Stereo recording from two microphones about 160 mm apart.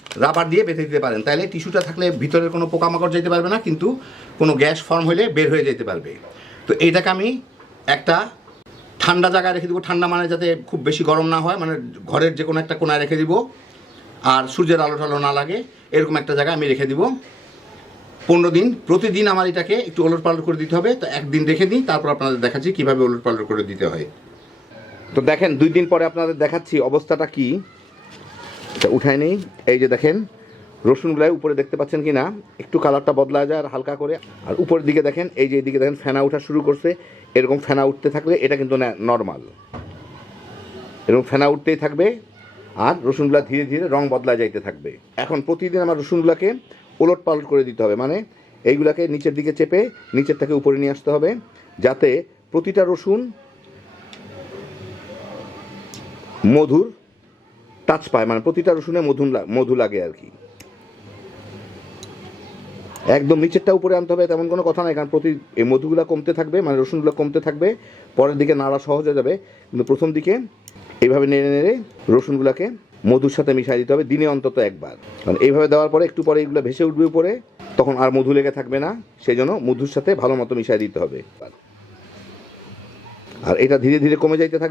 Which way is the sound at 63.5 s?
20° left (ahead or behind).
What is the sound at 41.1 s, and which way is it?
Speech, 5° left (ahead or behind).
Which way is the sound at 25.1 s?
Centre (ahead or behind).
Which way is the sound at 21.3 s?
Centre (ahead or behind).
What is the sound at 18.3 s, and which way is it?
A man's voice, centre (ahead or behind).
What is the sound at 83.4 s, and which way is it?
Speech, 20° left (ahead or behind).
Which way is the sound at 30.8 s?
10° left (ahead or behind).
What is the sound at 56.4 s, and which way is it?
A man's voice, 20° left (ahead or behind).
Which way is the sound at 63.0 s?
20° left (ahead or behind).